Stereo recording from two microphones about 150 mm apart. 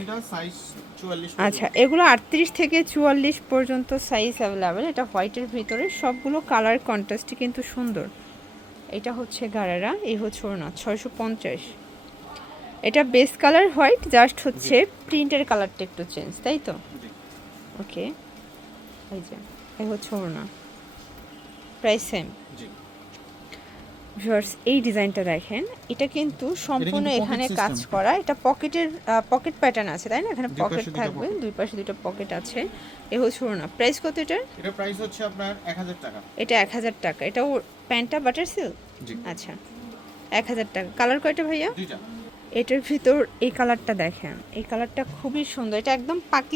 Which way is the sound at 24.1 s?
10° right (ahead or behind).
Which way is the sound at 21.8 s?
5° right (ahead or behind).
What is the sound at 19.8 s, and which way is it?
Speech, 15° right (ahead or behind).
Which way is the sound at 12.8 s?
5° right (ahead or behind).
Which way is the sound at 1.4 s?
10° right (ahead or behind).